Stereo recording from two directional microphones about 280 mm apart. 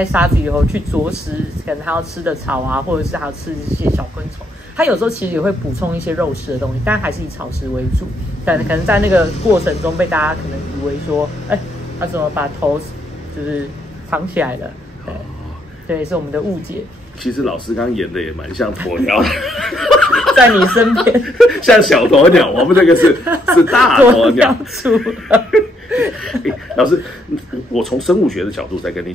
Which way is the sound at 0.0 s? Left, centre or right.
Centre.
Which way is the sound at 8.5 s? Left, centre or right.
Centre.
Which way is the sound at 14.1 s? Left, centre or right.
Centre.